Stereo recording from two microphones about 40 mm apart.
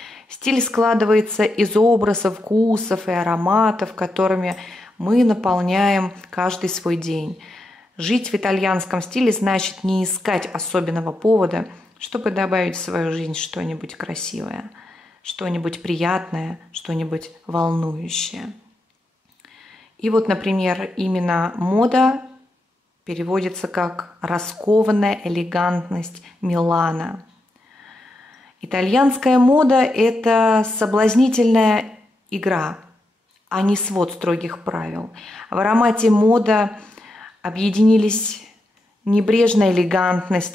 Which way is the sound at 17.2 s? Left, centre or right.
Centre.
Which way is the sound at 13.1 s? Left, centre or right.
Centre.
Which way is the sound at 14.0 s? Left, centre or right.
Right.